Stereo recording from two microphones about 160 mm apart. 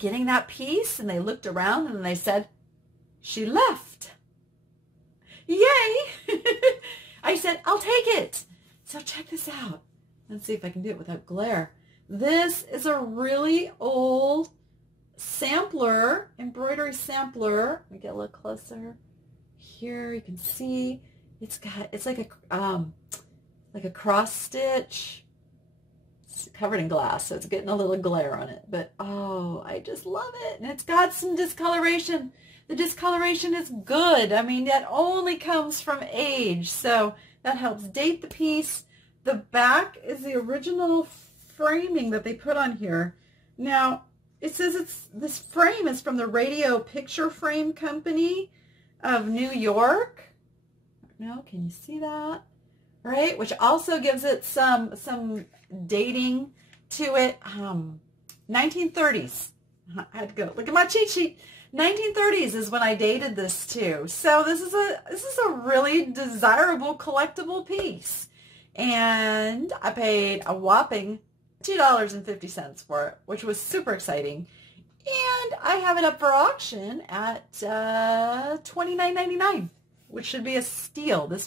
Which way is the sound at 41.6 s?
5° right (ahead or behind).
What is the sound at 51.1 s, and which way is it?
Speech, 15° left (ahead or behind).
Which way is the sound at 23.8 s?
15° left (ahead or behind).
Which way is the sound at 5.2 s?
15° right (ahead or behind).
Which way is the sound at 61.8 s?
15° right (ahead or behind).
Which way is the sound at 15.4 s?
30° right (ahead or behind).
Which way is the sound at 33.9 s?
30° right (ahead or behind).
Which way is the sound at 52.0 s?
25° left (ahead or behind).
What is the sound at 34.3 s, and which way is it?
Speech, 10° right (ahead or behind).